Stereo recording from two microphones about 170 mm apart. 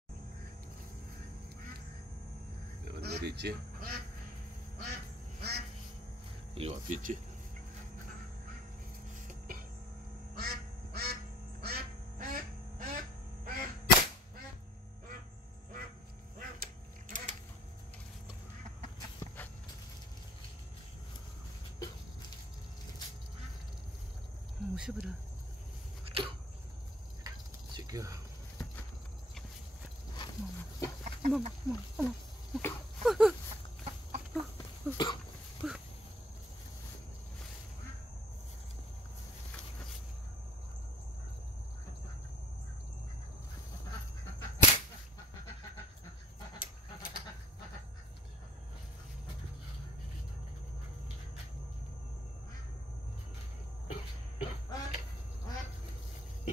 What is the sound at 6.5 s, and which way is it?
Speech, 40° right (ahead or behind).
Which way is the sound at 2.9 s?
70° right (ahead or behind).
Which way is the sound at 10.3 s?
65° right (ahead or behind).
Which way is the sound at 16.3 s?
55° right (ahead or behind).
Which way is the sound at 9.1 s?
50° right (ahead or behind).